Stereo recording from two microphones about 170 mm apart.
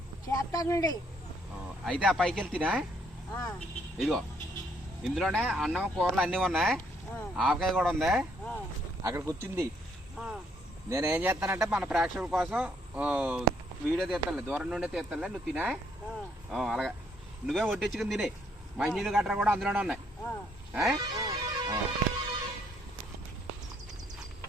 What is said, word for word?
చేస్తానండి. అయితే ఆ పైకి వెళ్తున్నా ఇదిగో ఇందులోనే అన్నం కూరలు అన్నీ ఉన్నాయి, ఆవకాయ కూడా ఉంది అక్కడ కూర్చుంది. నేనేం చేస్తానంటే మన ప్రేక్షకుల కోసం వీడియో తీస్తానులే, దూరం నుండే తీస్తానులే, నువ్వు తినా అలాగా నువ్వే వడ్డించుకుని తినే. మంచినీళ్ళు గట్రా కూడా అందులోనే ఉన్నాయి.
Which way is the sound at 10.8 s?
15° right (ahead or behind).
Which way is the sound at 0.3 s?
20° left (ahead or behind).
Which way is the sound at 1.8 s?
Centre (ahead or behind).